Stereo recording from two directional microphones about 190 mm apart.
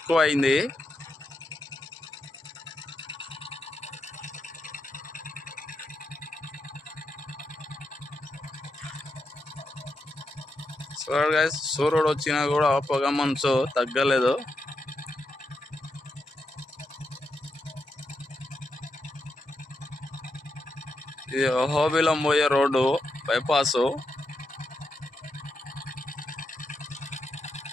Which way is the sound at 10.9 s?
Centre (ahead or behind).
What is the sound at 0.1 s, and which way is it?
Speech, 5° right (ahead or behind).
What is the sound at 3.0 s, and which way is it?
Toothbrush, 25° left (ahead or behind).